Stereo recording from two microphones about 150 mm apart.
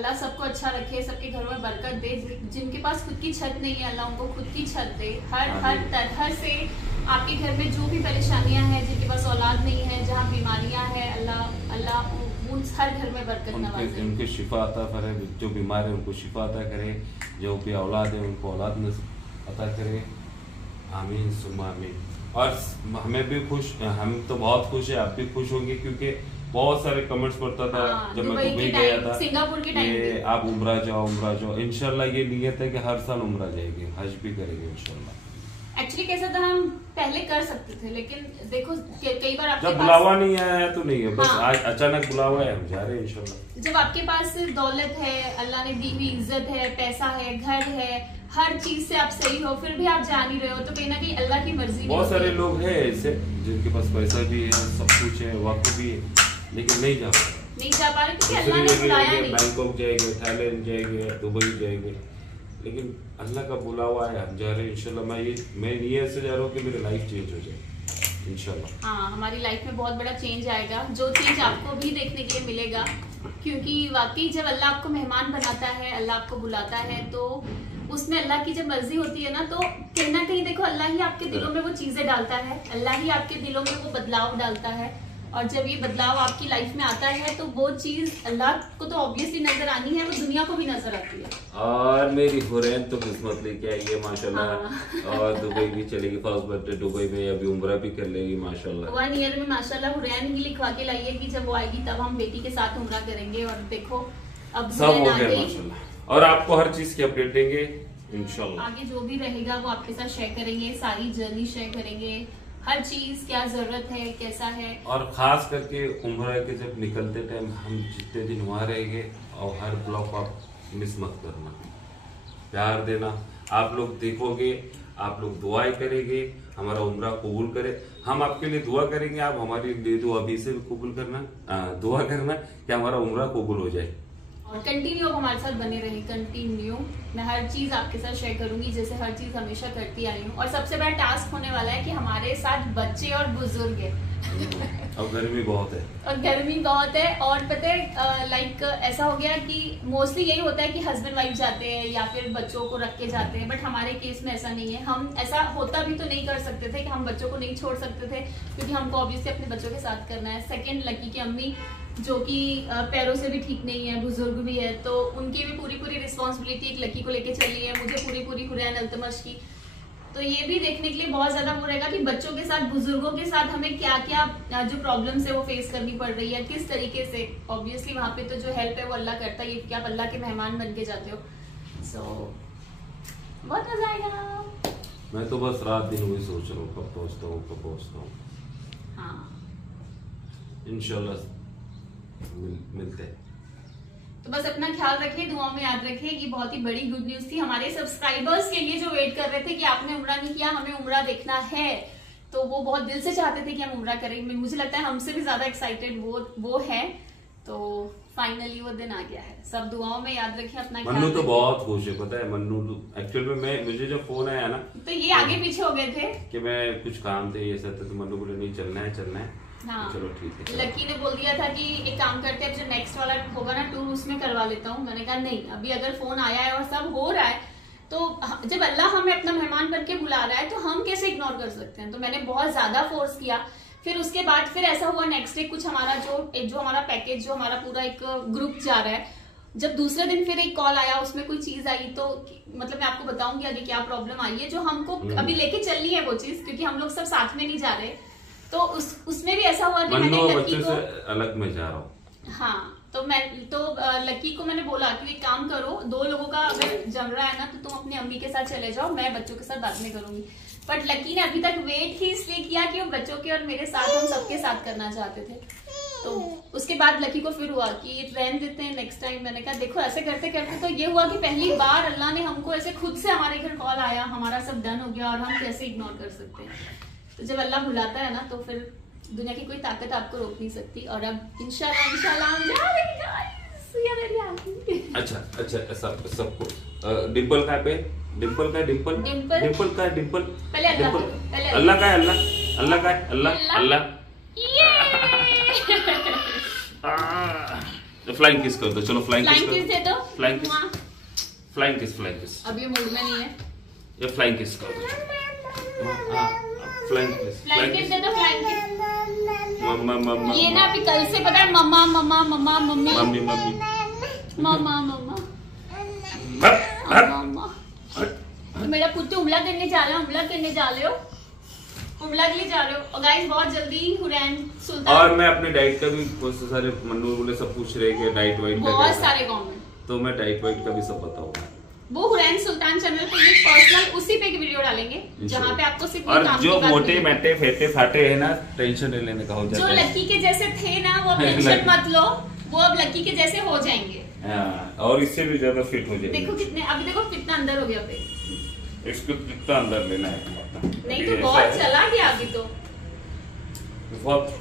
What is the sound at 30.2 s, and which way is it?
A man's voice, 10° left (ahead or behind).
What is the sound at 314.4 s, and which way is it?
A woman's voice, 25° right (ahead or behind).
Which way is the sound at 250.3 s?
5° left (ahead or behind).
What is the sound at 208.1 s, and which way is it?
A woman's voice, 15° right (ahead or behind).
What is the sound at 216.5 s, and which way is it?
A man's voice, 10° left (ahead or behind).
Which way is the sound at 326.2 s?
15° left (ahead or behind).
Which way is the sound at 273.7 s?
20° right (ahead or behind).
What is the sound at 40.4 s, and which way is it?
A man's voice, 10° left (ahead or behind).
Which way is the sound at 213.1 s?
15° left (ahead or behind).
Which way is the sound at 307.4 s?
20° right (ahead or behind).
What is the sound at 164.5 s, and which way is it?
A woman's voice, 20° right (ahead or behind).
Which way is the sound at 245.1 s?
20° right (ahead or behind).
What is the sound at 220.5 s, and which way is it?
A woman's voice, 20° right (ahead or behind).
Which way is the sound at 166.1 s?
25° right (ahead or behind).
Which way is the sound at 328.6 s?
30° right (ahead or behind).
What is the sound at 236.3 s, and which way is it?
A woman's voice, 25° right (ahead or behind).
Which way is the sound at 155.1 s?
20° right (ahead or behind).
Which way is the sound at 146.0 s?
25° right (ahead or behind).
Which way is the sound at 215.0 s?
15° right (ahead or behind).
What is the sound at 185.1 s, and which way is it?
A man's voice, 10° left (ahead or behind).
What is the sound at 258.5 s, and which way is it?
A woman's voice, 20° right (ahead or behind).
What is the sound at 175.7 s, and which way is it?
A woman's voice, 20° right (ahead or behind).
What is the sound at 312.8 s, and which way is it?
Speech, 5° left (ahead or behind).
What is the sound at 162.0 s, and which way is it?
A woman's voice, 20° right (ahead or behind).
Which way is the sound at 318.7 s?
20° right (ahead or behind).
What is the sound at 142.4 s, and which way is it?
A woman's voice, 20° right (ahead or behind).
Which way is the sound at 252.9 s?
20° right (ahead or behind).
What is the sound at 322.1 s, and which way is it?
A woman's voice, 15° right (ahead or behind).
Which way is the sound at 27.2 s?
5° left (ahead or behind).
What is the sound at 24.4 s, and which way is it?
A man's voice, 10° left (ahead or behind).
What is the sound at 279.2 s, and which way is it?
A woman's voice, 20° right (ahead or behind).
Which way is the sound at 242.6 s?
20° right (ahead or behind).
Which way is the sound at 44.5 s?
25° right (ahead or behind).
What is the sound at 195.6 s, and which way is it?
A woman's voice, 15° right (ahead or behind).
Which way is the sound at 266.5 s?
25° right (ahead or behind).